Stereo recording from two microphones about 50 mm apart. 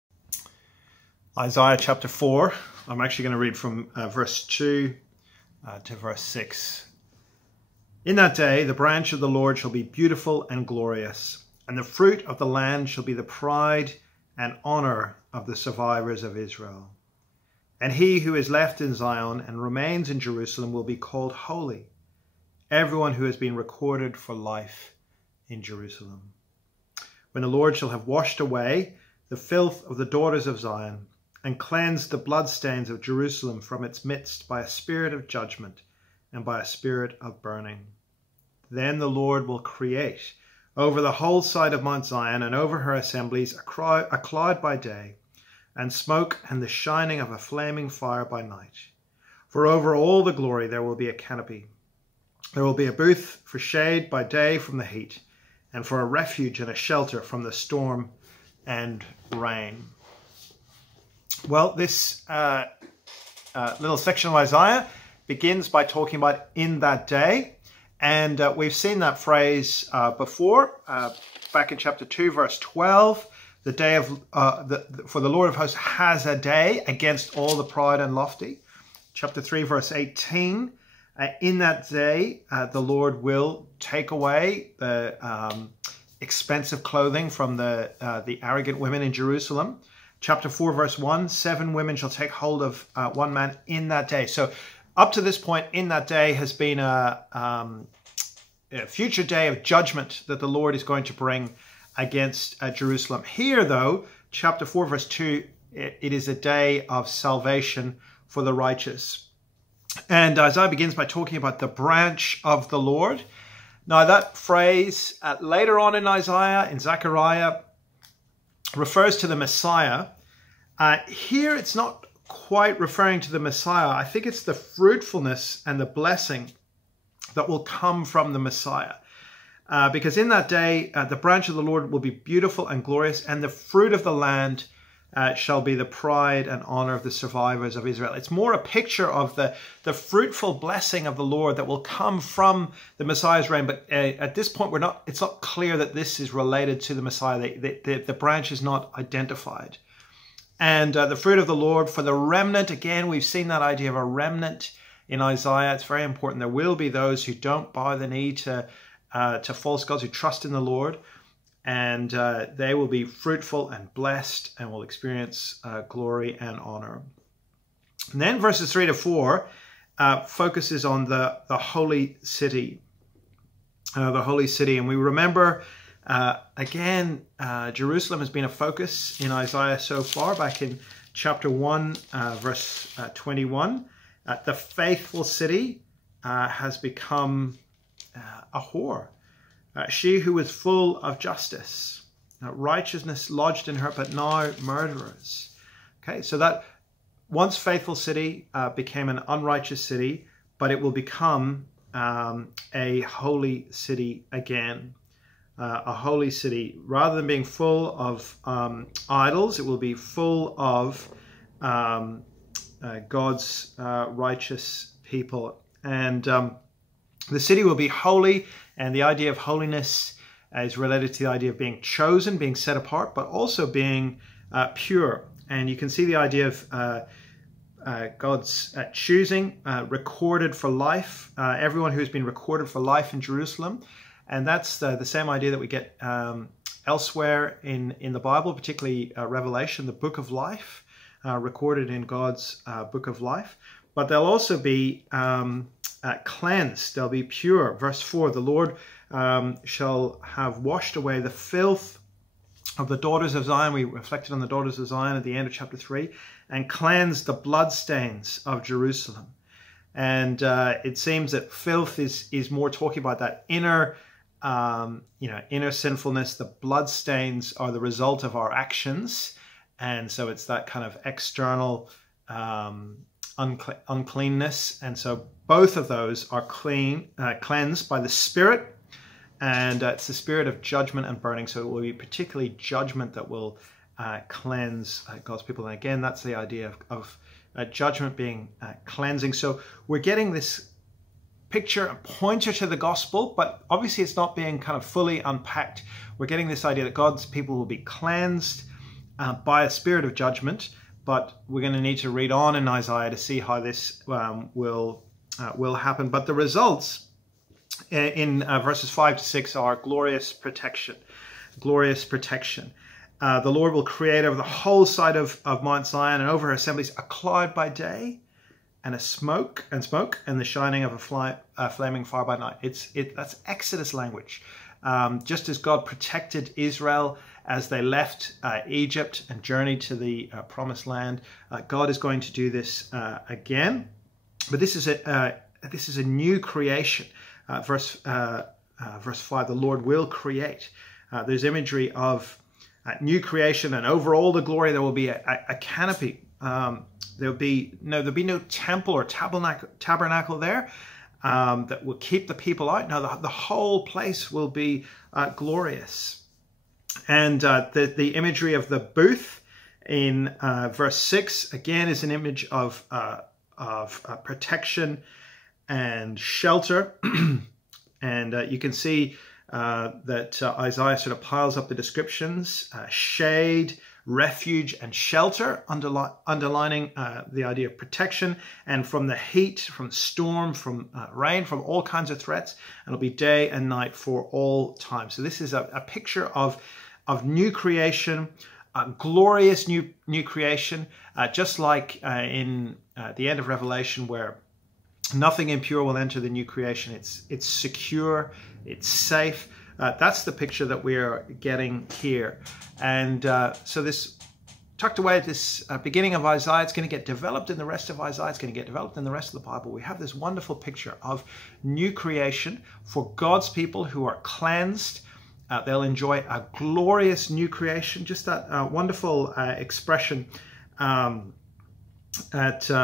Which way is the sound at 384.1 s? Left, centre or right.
Left.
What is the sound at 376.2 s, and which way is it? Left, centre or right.
Speech, centre.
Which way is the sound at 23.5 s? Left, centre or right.
Left.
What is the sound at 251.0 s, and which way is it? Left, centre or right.
Speech, left.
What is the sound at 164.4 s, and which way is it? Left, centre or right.
Speech, centre.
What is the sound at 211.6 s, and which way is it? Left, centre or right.
Speech, left.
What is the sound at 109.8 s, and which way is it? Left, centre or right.
Speech, centre.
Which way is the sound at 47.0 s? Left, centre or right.
Left.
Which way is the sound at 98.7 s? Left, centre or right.
Centre.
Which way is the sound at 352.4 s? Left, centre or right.
Left.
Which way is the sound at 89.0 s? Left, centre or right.
Centre.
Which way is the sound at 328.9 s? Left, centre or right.
Centre.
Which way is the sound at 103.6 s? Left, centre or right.
Left.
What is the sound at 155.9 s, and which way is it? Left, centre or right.
Speech, centre.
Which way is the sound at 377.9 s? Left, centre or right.
Left.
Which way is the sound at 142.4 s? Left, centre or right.
Centre.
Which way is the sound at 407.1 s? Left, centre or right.
Left.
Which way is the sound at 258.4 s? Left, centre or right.
Centre.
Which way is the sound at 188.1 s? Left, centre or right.
Left.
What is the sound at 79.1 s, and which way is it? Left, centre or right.
Speech, left.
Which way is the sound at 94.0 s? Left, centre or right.
Left.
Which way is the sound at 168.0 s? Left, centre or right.
Centre.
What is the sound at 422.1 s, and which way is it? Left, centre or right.
Speech, left.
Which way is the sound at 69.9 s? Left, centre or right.
Left.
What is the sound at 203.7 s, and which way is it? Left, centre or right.
Speech, centre.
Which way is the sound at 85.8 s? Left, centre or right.
Left.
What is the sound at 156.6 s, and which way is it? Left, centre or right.
Speech, centre.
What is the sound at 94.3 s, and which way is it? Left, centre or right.
Speech, centre.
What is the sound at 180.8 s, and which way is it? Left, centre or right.
Speech, left.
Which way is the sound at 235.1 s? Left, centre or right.
Left.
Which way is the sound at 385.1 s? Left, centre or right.
Centre.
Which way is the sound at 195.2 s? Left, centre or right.
Left.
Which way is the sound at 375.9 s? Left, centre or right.
Left.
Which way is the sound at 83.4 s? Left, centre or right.
Centre.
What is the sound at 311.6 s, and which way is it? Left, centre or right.
Speech, centre.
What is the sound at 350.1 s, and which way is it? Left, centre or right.
Speech, centre.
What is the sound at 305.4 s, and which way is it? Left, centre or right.
Speech, centre.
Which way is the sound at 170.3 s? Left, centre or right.
Centre.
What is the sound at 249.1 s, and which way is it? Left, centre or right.
Speech, left.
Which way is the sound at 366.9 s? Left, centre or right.
Left.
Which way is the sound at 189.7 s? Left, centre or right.
Left.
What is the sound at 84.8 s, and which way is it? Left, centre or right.
Speech, left.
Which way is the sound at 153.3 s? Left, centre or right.
Centre.